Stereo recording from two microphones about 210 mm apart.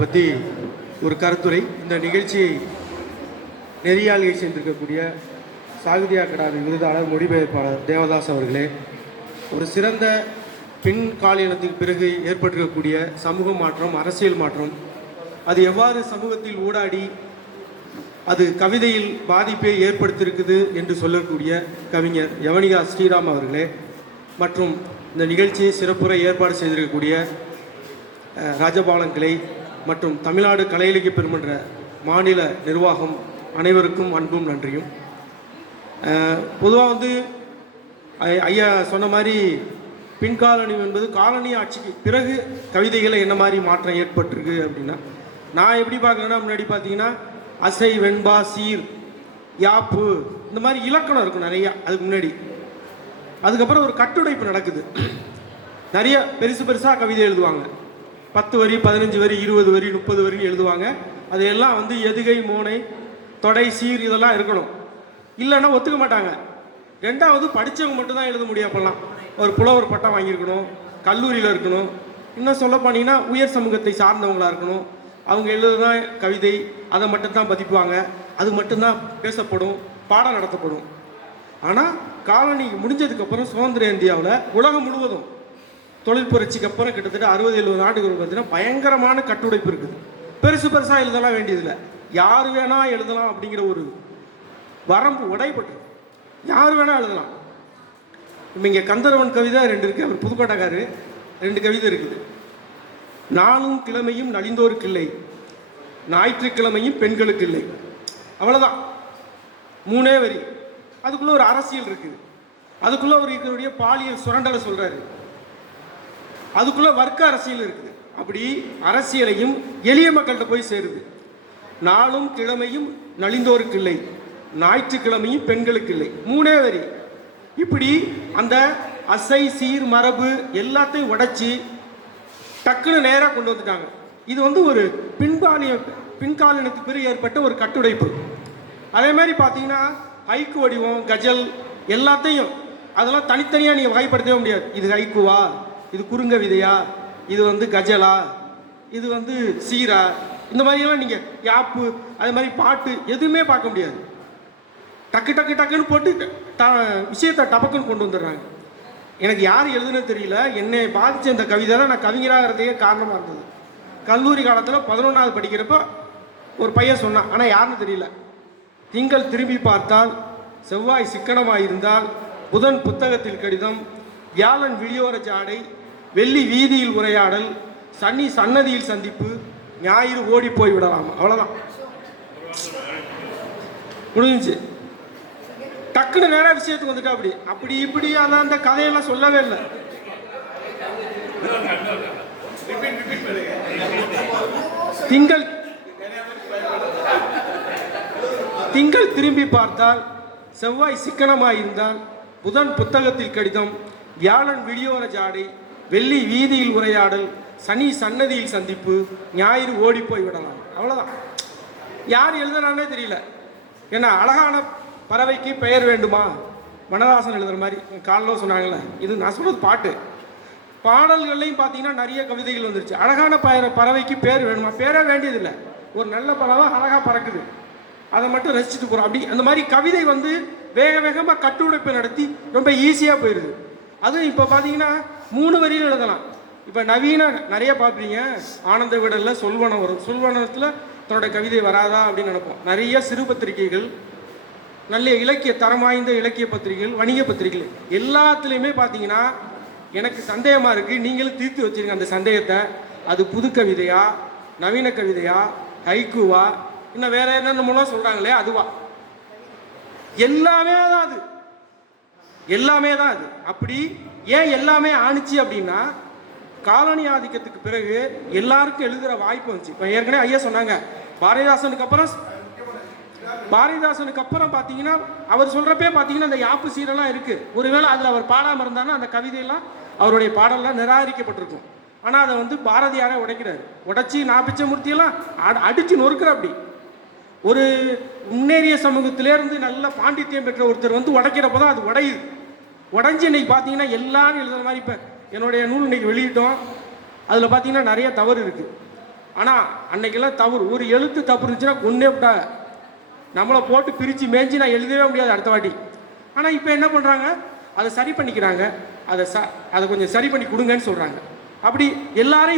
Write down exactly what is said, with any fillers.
பற்றி ஒரு கருத்துரை. இந்த நிகழ்ச்சியை நெறியாளியை சென்றிருக்கக்கூடிய சாகித்ய அகாடமி விருதாளர் மொழிபெயர்ப்பாளர் தேவதாஸ் அவர்களே, ஒரு சிறந்த பெண் காலினத்துக்கு பிறகு ஏற்பட்டிருக்கக்கூடிய சமூக மாற்றம், அரசியல் மாற்றம், அது எவ்வாறு சமூகத்தில் ஊடாடி அது கவிதையில் பாதிப்பை ஏற்படுத்தியிருக்குது என்று சொல்லக்கூடிய கவிஞர் யவனிகா ஸ்ரீராம் அவர்களே, மற்றும் இந்த நிகழ்ச்சியை சிறப்புற ஏற்பாடு செய்திருக்கக்கூடிய ராஜபாலன் கிளை மற்றும் தமிழ்நாடு கலை இலக்கிய பெருமன்ற மாநில நிர்வாகம் அனைவருக்கும் அன்பும் நன்றியும். பொதுவாக வந்து ஐயா சொன்ன மாதிரி பின்காலனி என்பது காலனி ஆட்சிக்கு பிறகு கவிதைகளை என்ன மாதிரி மாற்றம் ஏற்பட்டிருக்கு அப்படின்னா, நான் எப்படி பார்க்குறேன்னா, முன்னாடி பார்த்தீங்கன்னா அசை, வெண்பா, சீர், யாப்பு, இந்த மாதிரி இலக்கணம் இருக்கும் நிறையா. அதுக்கு முன்னாடி அதுக்கப்புறம் ஒரு கட்டுடைப்பு நடக்குது. நிறைய பெருசு பெருசாக கவிதை எழுதுவாங்க. பத்து வரி, பதினஞ்சு வரி, இருபது வரி, முப்பது வரி எழுதுவாங்க. அதையெல்லாம் வந்து எதுகை, மோனை, தொடை, சீர் இதெல்லாம் இருக்கணும். இல்லைன்னா ஒத்துக்க மாட்டாங்க. ரெண்டாவது படித்தவங்க மட்டும்தான் எழுத முடியும். அப்போல்லாம் ஒரு புலவர் பட்டம் வாங்கியிருக்கணும், கல்லூரியில் இருக்கணும், இன்னும் சொல்ல போனீங்கன்னா உயர் சமூகத்தை சார்ந்தவங்களாக இருக்கணும். அவங்க எழுதுதான் கவிதை, அதை மட்டும்தான் பதிப்புவாங்க, அது மட்டும்தான் பேசப்படும், பாடம் நடத்தப்படும். ஆனால் காலனி முடிஞ்சதுக்கப்புறம் சுதந்திர இந்தியாவில் உலகம் முழுவதும் தொழில் புரட்சிக்கு அப்புறம் கிட்டத்தட்ட அறுபது எழுபது ஆண்டுகள் பார்த்தீங்கன்னா பயங்கரமான கட்டுடைப்பு இருக்குது. பெருசு பெருசாக எழுதலாம் வேண்டியதில்லை, யார் வேணால் எழுதலாம் அப்படிங்கிற ஒரு வரம்பு உடைப்பட்டு யார் வேணால் எழுதலாம். இப்போ இங்கே கந்தர்வன் கவிதை ரெண்டு இருக்குது, அவர் புதுக்கோட்டைக்காரு, ரெண்டு கவிதை இருக்குது. நானும் கிழமையும் நலிந்தோருக்கு இல்லை, ஞாயிற்றுக்கிழமையும் பெண்களுக்கு இல்லை, அவ்வளோதான், மூணே வரி. அதுக்குள்ளே ஒரு அரசியல் இருக்குது, அதுக்குள்ளே ஒரு இதனுடைய பாலியல் சுரண்டலை சொல்கிறாரு, அதுக்குள்ளே வர்க்க அரசியல் இருக்குது. அப்படி அரசியலையும் எளிய மக்கள்கிட்ட போய் சேருது. நாளும் கிழமையும் நலிந்தோருக்கு இல்லை, ஞாயிற்றுக்கிழமையும் பெண்களுக்கு இல்லை, மூணே வரி. இப்படி அந்த அசை, சீர், மரபு எல்லாத்தையும் உடைச்சி டக்குன்னு நேராக கொண்டு வந்துட்டாங்க. இது வந்து ஒரு பின்பாலிய பின்காலினத்துக்கு பிறகு ஏற்பட்ட ஒரு கட்டுடைப்பு. அதே மாதிரி பார்த்தீங்கன்னா ஹைக்கு வடிவம், கஜல் எல்லாத்தையும் அதெல்லாம் தனித்தனியாக நீங்கள் வகைப்படுத்தவே முடியாது. இது ஹைக்குவா, இது குறுங்கவிதையா, இது வந்து கஜலா, இது வந்து சீரா, இந்த மாதிரியெல்லாம் நீங்கள் யாப்பு, அதே மாதிரி பாட்டு எதுவுமே பார்க்க முடியாது. டக்கு டக்கு டக்குன்னு போட்டு ட விஷயத்தை டபக்குன்னு கொண்டு வந்துடுறாங்க. எனக்கு யார் எழுதுன்னு தெரியல, என்னை பாதித்த இந்த கவிதை தான் நான் கவிஞராகிறதுக்கே காரணமாக இருந்தது. கல்லூரி காலத்தில் பதினொன்றாவது படிக்கிறப்போ ஒரு பையன் சொன்னான், ஆனால் யாருன்னு தெரியல. திங்கள் திரும்பி பார்த்தால், செவ்வாய் சிக்கனமாயிருந்தால், புதன் புத்தகத்தில் கடிதம், வியாழன் விழியோர ஜாடை, வெள்ளி வீதியில் உரையாடல், சனி சன்னதியில் சந்திப்பு, ஞாயிறு ஓடி போய் விடலாம். அவ்வளோதான், முடிஞ்சு. டக்குன்னு நேர விஷயத்துக்கு வந்துட்டா அப்படி அப்படி இப்படி அதான் அந்த கதையெல்லாம் சொல்லவே இல்லை. திங்கள் திங்கள் திரும்பி பார்த்தால், செவ்வாய் சிக்கனமாயிருந்தால், புதன் புத்தகத்தில் கடிதம், வியாழன் விழியோர ஜாடை, வெள்ளி வீதியில் உரையாடல், சனி சன்னதியில் சந்திப்பு, ஞாயிறு ஓடி போய் விடலாம். அவ்வளோதான். யார் எழுதுறானே தெரியல. ஏன்னா அழகான பறவைக்கு பெயர் வேண்டுமா, வனதாசன் எழுதுகிற மாதிரி காலையில் சொன்னாங்களே, இது நான் சொல்கிறது பாட்டு. பாடல்கள்லையும் பார்த்தீங்கன்னா நிறைய கவிதைகள் வந்துருச்சு. அழகான பற பறவைக்கு பேர் வேணுமா, பேரே வேண்டியதில்லை. ஒரு நல்ல பறவை அழகாக பறக்குது, அதை மட்டும் ரசிச்சுட்டு போகிறோம். அப்படி அந்த மாதிரி கவிதை வந்து வேக வேகமாக கட்டுடைப்பை நடத்தி ரொம்ப ஈஸியாக போயிடுது. அதுவும் இப்போ பார்த்தீங்கன்னா மூணு வரியில் எழுதலாம். இப்போ நவீன நிறைய பார்ப்பீங்க, ஆனந்த விடலில் சொல்வனம் வரும். சொல்வனத்தில் தன்னோட கவிதை வராதா அப்படின்னு நினைப்போம். நிறைய சிறு பத்திரிகைகள், நல்ல இலக்கிய தரம் வாய்ந்த இலக்கிய பத்திரிகைகள், வணிக பத்திரிகைகள் எல்லாத்துலேயுமே பார்த்தீங்கன்னா எனக்கு சந்தேகமாக இருக்குது. நீங்களும் தீர்த்து வச்சுருங்க அந்த சந்தேகத்தை. அது புது கவிதையா, நவீன கவிதையா, ஹைக்கூவா, இன்னும் வேற என்னென்னமோலாம் சொல்கிறாங்களே அதுவா, எல்லாமே தான் அது, எல்லாமே தான் அது. அப்படி ஏன் எல்லாமே ஆணுச்சு அப்படின்னா, காலனி ஆதிக்கத்துக்கு பிறகு எல்லாருக்கும் எழுதுகிற வாய்ப்பு வந்துச்சு. இப்போ ஏற்கனவே ஐயா சொன்னாங்க, பாரதிதாசனுக்கு அப்புறம் பாரதிதாசனுக்கு அப்புறம் பார்த்தீங்கன்னா அவர் சொல்கிறப்பே பார்த்தீங்கன்னா அந்த யாப்பு சீரெல்லாம் இருக்குது. ஒருவேளை அதில் அவர் பாடாமல் இருந்தாலும் அந்த கவிதையெல்லாம் அவருடைய பாடலாம் நிராகரிக்கப்பட்டிருக்கும். ஆனால் அதை வந்து பாரதியாரே உடைக்கிறார். உடைச்சி நாப்பிச்ச மூர்த்தியெல்லாம் அடித்து நொறுக்கிற. அப்படி ஒரு முன்னேறிய சமூகத்திலேருந்து நல்ல பாண்டித்யம் பெற்ற ஒருத்தர் வந்து உடைக்கிறப்போ தான் அது உடையுது. உடஞ்சி இன்னைக்கு பார்த்தீங்கன்னா எல்லாரும் எழுதுகிற மாதிரி. இப்போ என்னுடைய நூல் இன்றைக்கி வெளியிட்டோம், அதில் பார்த்தீங்கன்னா நிறைய தவறு இருக்குது. ஆனால் அன்னைக்கெல்லாம் தவறு, ஒரு எழுத்து தப்பு இருந்துச்சுன்னா கொண்டே விட்டா நம்மளை போட்டு பிரித்து மேய்ஞ்சி நான் எழுதவே முடியாது அடுத்த வாட்டி. ஆனால் இப்போ என்ன பண்ணுறாங்க, அதை சரி பண்ணிக்கிறாங்க. அதை ச அதை கொஞ்சம் சரி பண்ணி கொடுங்கன்னு சொல்கிறாங்க. அப்படி எல்லாரையும்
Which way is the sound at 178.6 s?
55° right (ahead or behind).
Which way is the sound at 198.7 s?
55° right (ahead or behind).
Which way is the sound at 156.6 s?
55° right (ahead or behind).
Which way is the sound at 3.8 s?
50° right (ahead or behind).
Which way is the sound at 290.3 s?
55° right (ahead or behind).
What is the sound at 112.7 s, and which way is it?
A man's voice, 55° right (ahead or behind).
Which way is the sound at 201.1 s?
55° right (ahead or behind).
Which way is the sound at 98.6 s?
55° right (ahead or behind).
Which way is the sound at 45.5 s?
55° right (ahead or behind).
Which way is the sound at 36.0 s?
55° right (ahead or behind).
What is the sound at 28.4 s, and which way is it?
A man's voice, 55° right (ahead or behind).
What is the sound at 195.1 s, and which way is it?
A man's voice, 55° right (ahead or behind).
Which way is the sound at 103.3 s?
55° right (ahead or behind).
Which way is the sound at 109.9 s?
55° right (ahead or behind).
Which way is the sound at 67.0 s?
55° right (ahead or behind).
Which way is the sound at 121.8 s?
55° right (ahead or behind).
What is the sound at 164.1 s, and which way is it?
A man's voice, 55° right (ahead or behind).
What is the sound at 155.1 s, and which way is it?
A man's voice, 55° right (ahead or behind).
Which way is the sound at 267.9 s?
55° right (ahead or behind).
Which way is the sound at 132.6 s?
55° right (ahead or behind).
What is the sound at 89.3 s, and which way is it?
A man's voice, 55° right (ahead or behind).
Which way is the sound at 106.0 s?
55° right (ahead or behind).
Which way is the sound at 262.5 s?
55° right (ahead or behind).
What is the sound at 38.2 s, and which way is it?
A man's voice, 55° right (ahead or behind).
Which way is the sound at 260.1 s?
55° right (ahead or behind).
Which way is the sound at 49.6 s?
55° right (ahead or behind).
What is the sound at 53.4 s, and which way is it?
A man's voice, 55° right (ahead or behind).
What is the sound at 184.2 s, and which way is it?
A man's voice, 55° right (ahead or behind).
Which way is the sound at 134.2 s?
55° right (ahead or behind).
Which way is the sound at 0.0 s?
55° right (ahead or behind).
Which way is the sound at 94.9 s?
55° right (ahead or behind).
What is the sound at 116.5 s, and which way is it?
A man's voice, 55° right (ahead or behind).